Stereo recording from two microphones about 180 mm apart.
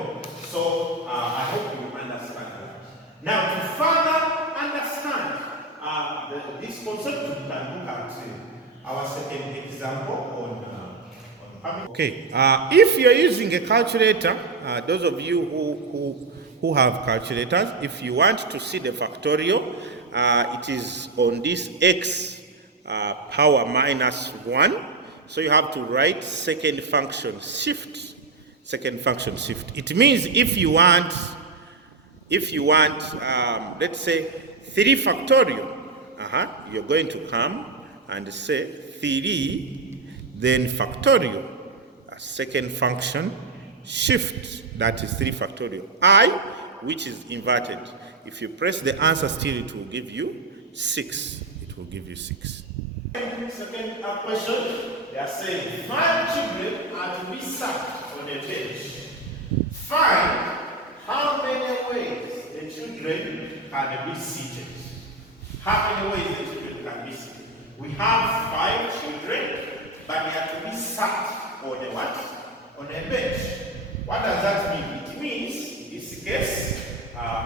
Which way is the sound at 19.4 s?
75° right (ahead or behind).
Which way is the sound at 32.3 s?
70° right (ahead or behind).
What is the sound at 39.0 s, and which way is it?
A man's voice, 75° right (ahead or behind).